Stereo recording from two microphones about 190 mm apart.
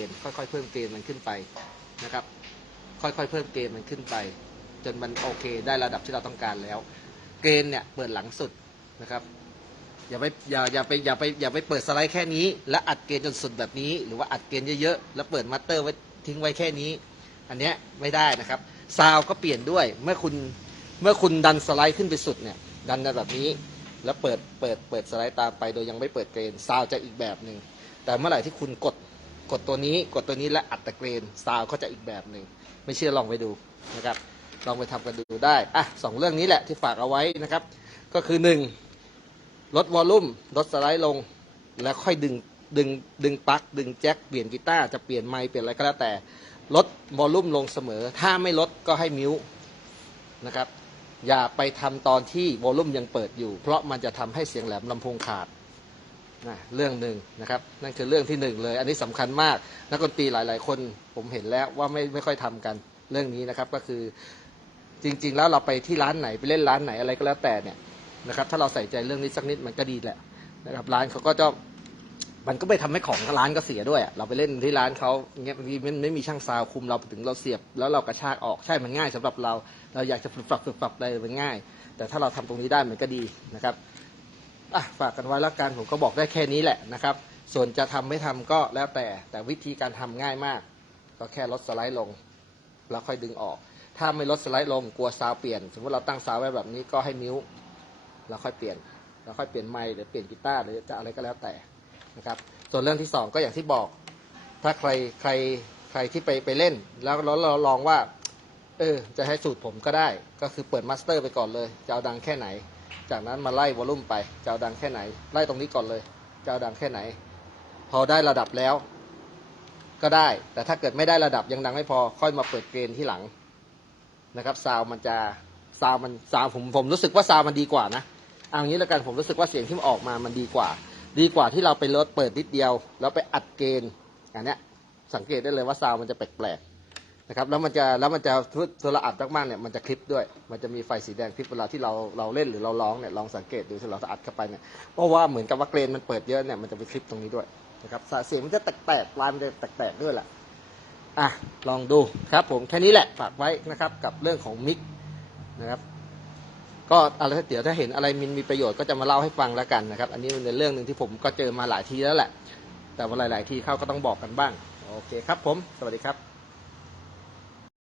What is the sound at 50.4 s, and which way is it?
A man's voice, 5° left (ahead or behind).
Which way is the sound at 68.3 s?
10° left (ahead or behind).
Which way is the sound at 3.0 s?
5° left (ahead or behind).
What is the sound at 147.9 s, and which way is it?
A man's voice, 15° left (ahead or behind).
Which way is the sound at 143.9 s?
5° left (ahead or behind).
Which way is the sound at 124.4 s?
5° left (ahead or behind).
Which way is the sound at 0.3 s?
5° left (ahead or behind).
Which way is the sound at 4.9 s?
5° left (ahead or behind).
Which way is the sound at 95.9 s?
5° left (ahead or behind).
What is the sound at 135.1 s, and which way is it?
A man's voice, 5° left (ahead or behind).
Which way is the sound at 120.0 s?
5° left (ahead or behind).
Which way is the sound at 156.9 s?
5° left (ahead or behind).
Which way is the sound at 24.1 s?
Centre (ahead or behind).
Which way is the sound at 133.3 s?
20° right (ahead or behind).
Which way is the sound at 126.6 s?
5° right (ahead or behind).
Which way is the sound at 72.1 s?
5° left (ahead or behind).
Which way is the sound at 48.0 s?
Centre (ahead or behind).